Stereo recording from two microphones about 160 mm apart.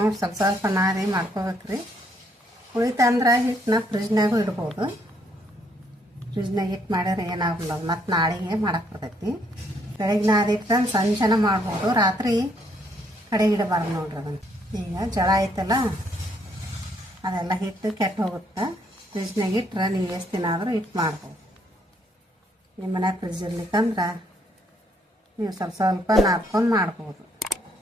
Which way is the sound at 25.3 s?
25° right (ahead or behind).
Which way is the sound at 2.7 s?
20° right (ahead or behind).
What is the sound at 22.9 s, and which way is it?
Speech, 25° right (ahead or behind).